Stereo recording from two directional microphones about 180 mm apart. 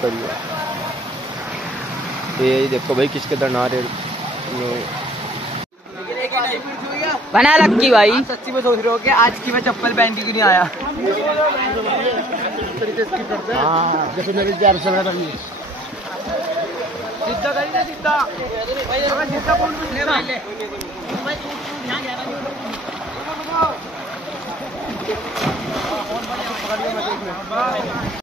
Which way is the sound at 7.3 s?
5° right (ahead or behind).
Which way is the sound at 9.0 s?
15° left (ahead or behind).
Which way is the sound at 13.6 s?
30° right (ahead or behind).